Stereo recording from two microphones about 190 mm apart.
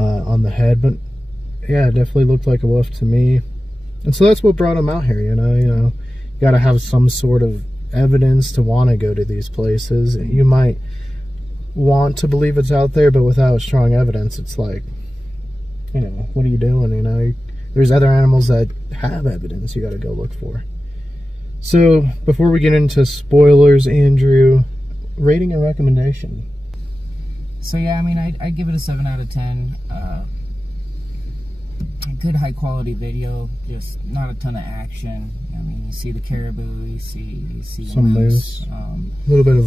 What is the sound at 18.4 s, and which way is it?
Speech, centre (ahead or behind).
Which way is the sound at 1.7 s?
5° left (ahead or behind).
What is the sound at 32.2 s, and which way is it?
Speech, 30° right (ahead or behind).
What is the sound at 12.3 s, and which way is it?
Speech, 5° left (ahead or behind).